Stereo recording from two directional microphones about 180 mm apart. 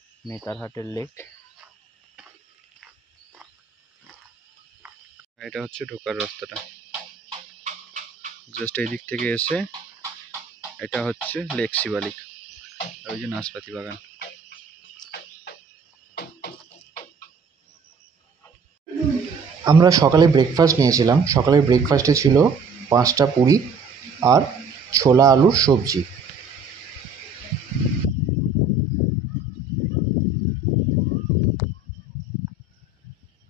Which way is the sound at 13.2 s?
5° left (ahead or behind).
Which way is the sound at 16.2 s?
65° left (ahead or behind).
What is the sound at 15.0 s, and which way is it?
Frog, 25° left (ahead or behind).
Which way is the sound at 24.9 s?
20° right (ahead or behind).